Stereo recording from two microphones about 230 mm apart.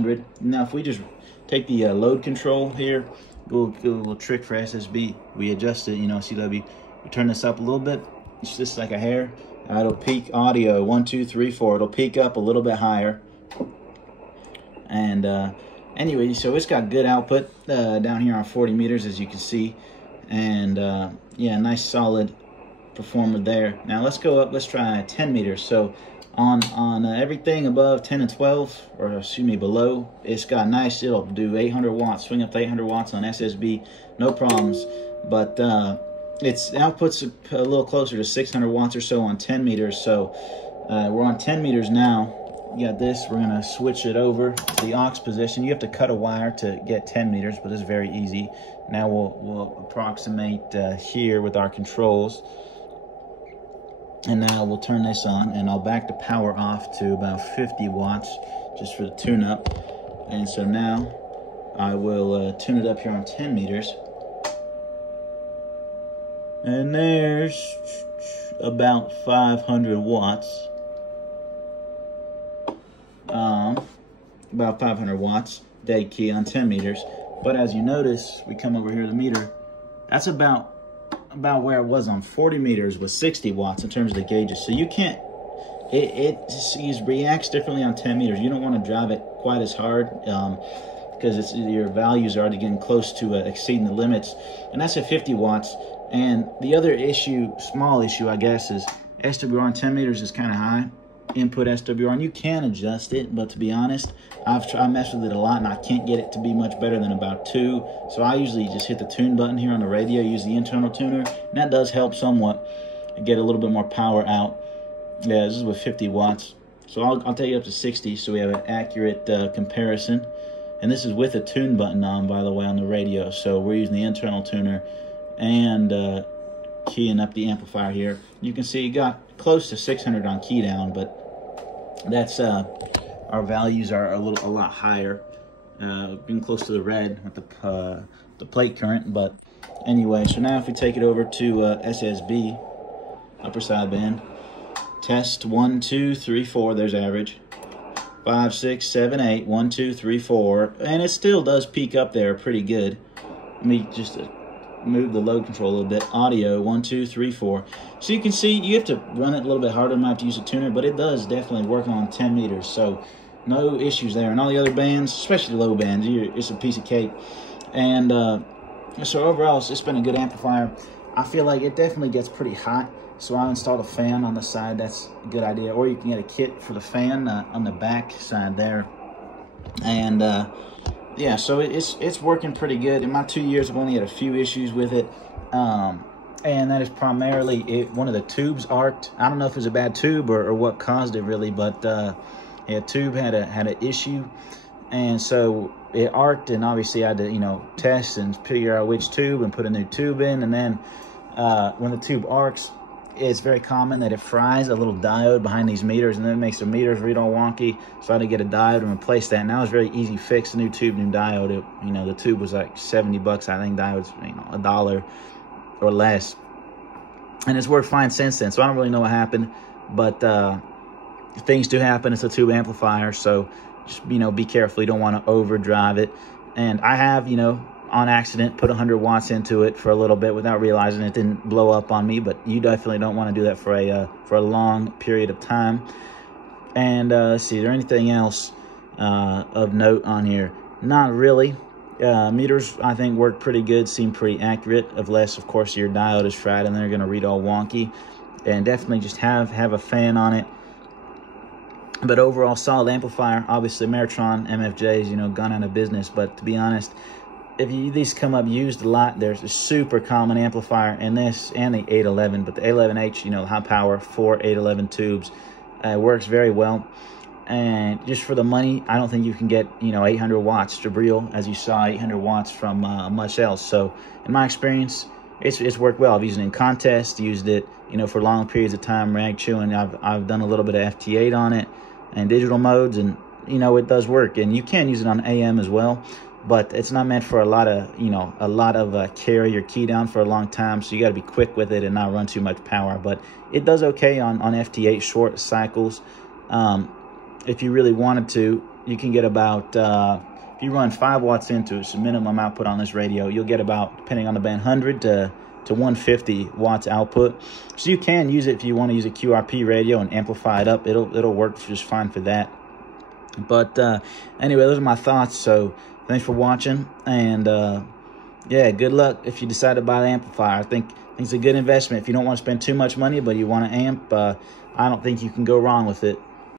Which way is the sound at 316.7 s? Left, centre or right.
Centre.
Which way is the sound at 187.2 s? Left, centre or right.
Centre.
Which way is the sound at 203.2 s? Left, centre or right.
Centre.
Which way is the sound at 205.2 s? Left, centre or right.
Right.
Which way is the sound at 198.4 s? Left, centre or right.
Centre.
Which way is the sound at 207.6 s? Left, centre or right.
Right.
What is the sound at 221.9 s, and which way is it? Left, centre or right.
A man's voice, centre.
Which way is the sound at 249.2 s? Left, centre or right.
Centre.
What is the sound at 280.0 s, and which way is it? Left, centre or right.
A man's voice, centre.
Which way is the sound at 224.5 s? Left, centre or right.
Centre.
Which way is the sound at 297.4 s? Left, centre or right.
Centre.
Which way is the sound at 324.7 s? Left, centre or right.
Centre.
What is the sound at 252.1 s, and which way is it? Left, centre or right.
Speech, centre.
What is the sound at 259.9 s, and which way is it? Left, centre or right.
Speech, centre.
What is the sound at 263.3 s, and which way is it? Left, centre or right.
Speech, centre.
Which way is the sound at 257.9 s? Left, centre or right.
Centre.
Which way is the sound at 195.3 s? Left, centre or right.
Centre.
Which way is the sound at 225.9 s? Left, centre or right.
Right.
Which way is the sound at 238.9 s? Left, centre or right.
Right.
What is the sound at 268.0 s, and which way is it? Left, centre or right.
Speech, centre.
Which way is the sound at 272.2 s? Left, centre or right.
Centre.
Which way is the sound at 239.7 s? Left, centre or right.
Centre.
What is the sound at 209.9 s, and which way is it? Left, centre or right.
Speech, right.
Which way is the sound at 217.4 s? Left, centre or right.
Centre.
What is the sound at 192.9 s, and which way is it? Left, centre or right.
Speech, centre.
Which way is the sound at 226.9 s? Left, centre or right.
Centre.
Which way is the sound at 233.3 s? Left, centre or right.
Centre.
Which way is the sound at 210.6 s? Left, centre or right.
Centre.